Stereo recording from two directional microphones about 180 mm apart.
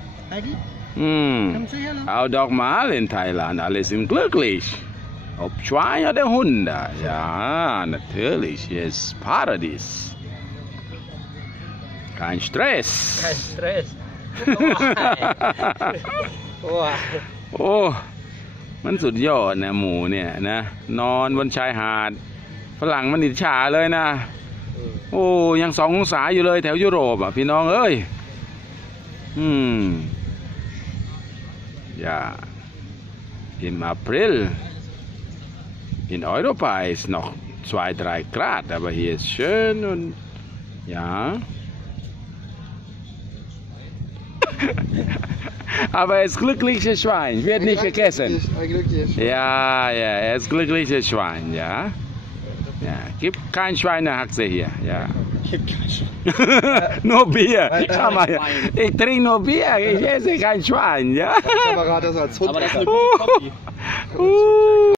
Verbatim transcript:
Peggy? Hmm. Come say hello. Auch doch mal in Thailand, alles im glücklich. Ob Schwein oder Hunde? Ja, natürlich. Hier ist Paradies. Kein Stress. Kein Stress.โอ้มันสุดยอดนะหมูเนี่ยนะนอนบนชายหาดฝรั่งมันอิจฉาเลยนะโอ้ยังสององศาอยู่เลยแถวยุโรปอ่ะพี่น้องเอ้ยอืมja im April in Europa ist noch zwei drei Grad aber hier ist schön und ja aber er ist glückliches Schwein, wird nicht gegessen. Ja, ja, er ist glückliches Schwein, ja. Ja, gibt kein Schweinehaxe hier, ja. Gibt kein Schwein. Nur Bier. Schau mal, ich trinke nur Bier, ich esse kein Schwein, ja. Aber das als Hund. Aber das ist eine gute Kombi.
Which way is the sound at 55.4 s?
40° left (ahead or behind).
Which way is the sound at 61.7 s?
60° left (ahead or behind).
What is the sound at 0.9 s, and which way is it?
Speech, 10° left (ahead or behind).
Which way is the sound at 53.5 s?
10° left (ahead or behind).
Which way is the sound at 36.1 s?
10° left (ahead or behind).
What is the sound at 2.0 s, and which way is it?
Speech, 10° left (ahead or behind).